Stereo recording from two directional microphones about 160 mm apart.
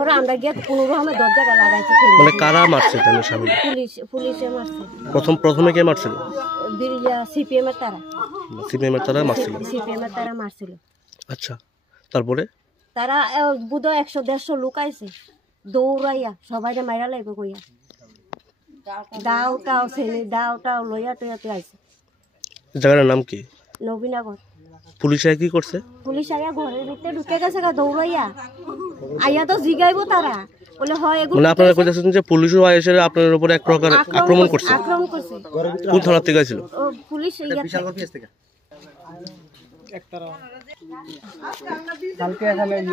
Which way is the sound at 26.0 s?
40° right (ahead or behind).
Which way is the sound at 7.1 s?
35° right (ahead or behind).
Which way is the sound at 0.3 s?
35° right (ahead or behind).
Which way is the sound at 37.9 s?
90° right.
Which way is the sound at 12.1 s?
Centre (ahead or behind).